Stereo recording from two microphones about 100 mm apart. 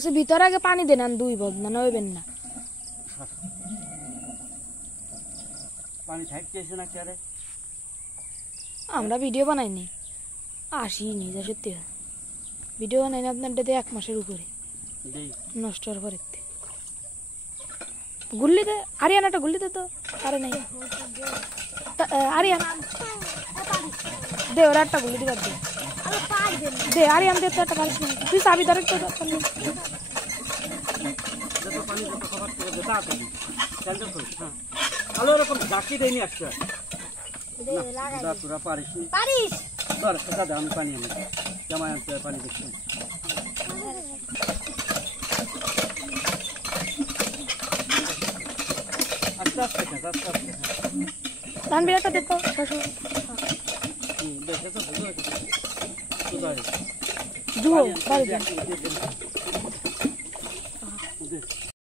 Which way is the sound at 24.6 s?
Centre (ahead or behind).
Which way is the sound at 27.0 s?
20° left (ahead or behind).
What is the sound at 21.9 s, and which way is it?
Speech, 15° left (ahead or behind).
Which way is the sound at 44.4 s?
40° right (ahead or behind).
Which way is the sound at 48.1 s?
Centre (ahead or behind).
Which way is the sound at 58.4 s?
35° right (ahead or behind).